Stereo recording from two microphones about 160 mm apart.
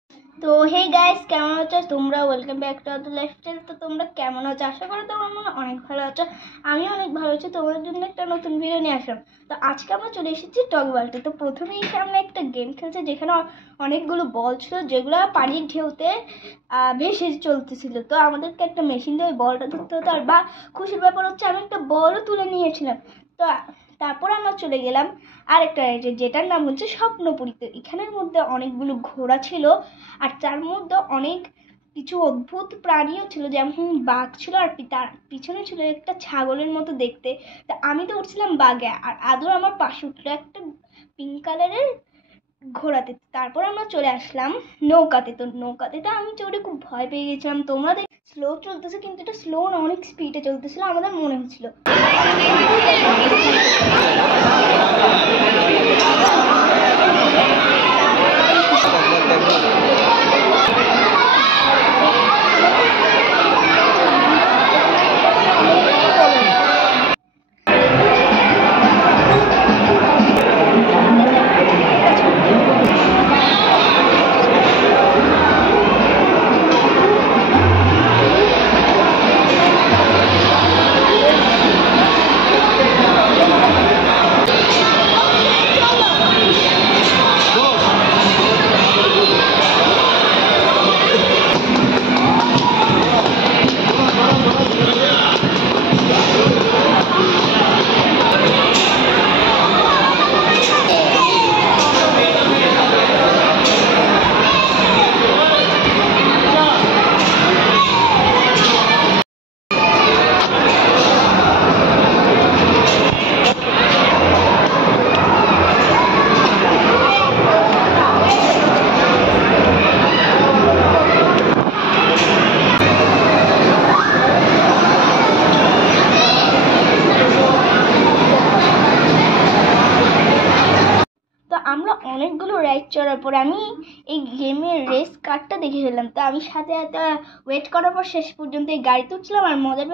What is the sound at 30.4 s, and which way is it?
A woman's voice, 25° left (ahead or behind).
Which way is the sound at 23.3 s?
15° left (ahead or behind).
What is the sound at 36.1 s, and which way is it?
A woman's voice, 30° left (ahead or behind).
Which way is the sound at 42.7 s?
25° left (ahead or behind).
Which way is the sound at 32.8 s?
25° left (ahead or behind).